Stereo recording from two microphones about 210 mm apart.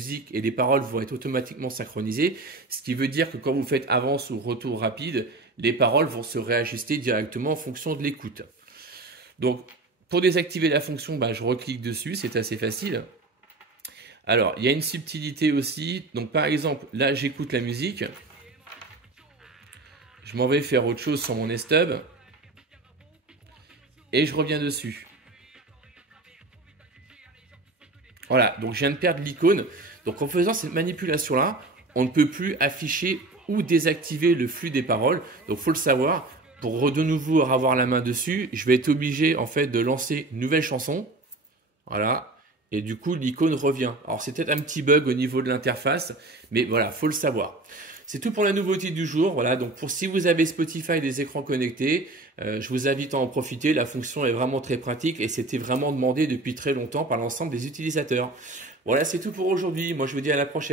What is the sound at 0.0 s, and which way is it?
Speech, 45° right (ahead or behind).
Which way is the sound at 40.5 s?
40° right (ahead or behind).